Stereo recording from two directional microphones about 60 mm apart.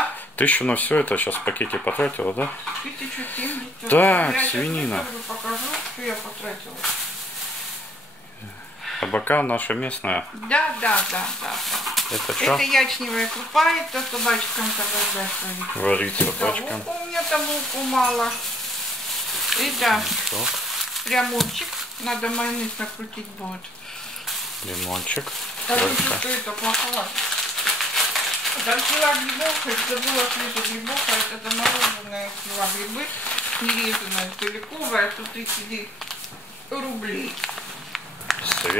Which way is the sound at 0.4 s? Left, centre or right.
Left.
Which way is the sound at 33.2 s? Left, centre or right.
Centre.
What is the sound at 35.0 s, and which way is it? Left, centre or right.
Speech, centre.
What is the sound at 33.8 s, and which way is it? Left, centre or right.
Speech, centre.